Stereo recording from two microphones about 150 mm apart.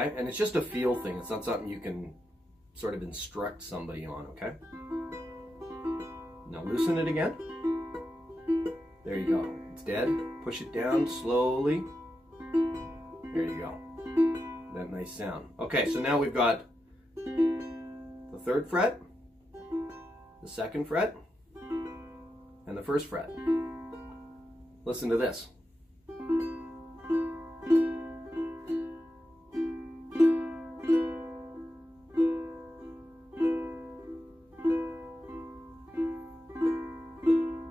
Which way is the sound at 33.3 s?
15° right (ahead or behind).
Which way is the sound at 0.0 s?
10° right (ahead or behind).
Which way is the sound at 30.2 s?
10° right (ahead or behind).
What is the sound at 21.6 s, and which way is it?
Music, 20° right (ahead or behind).